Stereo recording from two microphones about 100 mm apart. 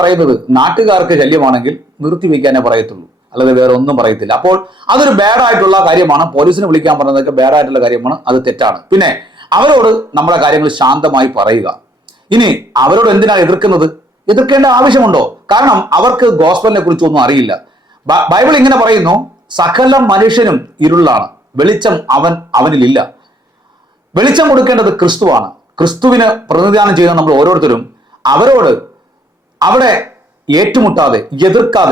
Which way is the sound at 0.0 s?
50° right (ahead or behind).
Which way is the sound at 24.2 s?
45° right (ahead or behind).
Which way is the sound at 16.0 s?
45° right (ahead or behind).